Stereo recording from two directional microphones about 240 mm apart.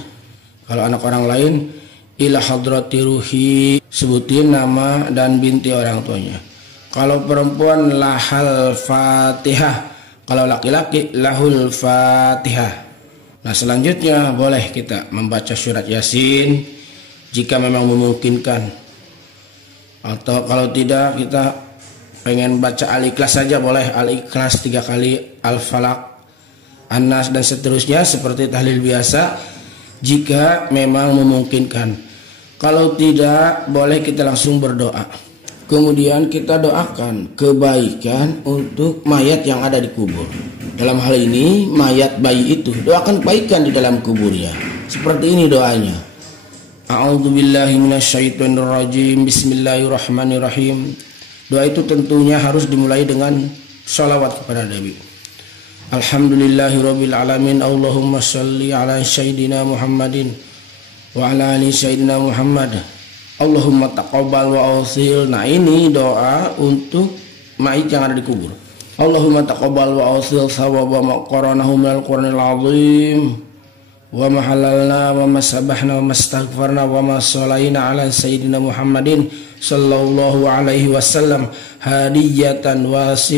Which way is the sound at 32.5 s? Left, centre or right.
Left.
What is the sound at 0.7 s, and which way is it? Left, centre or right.
Speech, left.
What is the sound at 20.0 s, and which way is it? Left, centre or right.
Speech, left.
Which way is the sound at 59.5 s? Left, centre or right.
Left.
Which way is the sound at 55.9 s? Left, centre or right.
Left.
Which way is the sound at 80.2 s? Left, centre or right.
Left.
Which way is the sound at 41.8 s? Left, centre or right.
Left.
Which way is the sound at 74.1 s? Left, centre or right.
Left.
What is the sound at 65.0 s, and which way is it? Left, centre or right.
Speech, left.